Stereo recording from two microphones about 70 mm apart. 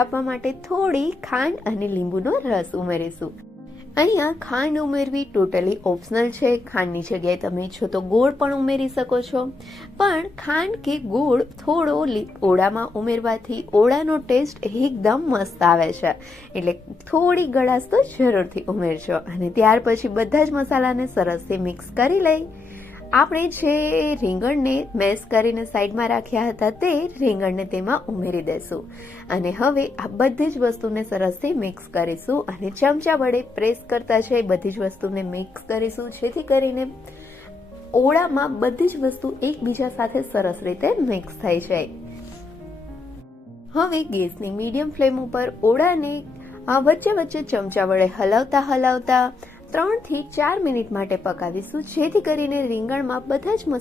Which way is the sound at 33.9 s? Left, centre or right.
Left.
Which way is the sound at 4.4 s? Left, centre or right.
Centre.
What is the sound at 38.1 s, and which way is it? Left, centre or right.
A woman's voice, left.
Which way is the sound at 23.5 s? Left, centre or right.
Right.